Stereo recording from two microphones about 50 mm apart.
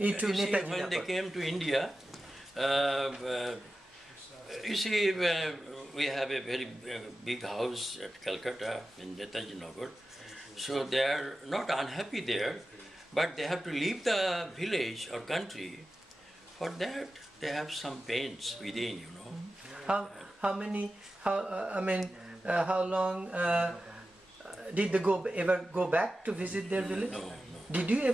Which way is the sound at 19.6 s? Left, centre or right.
Centre.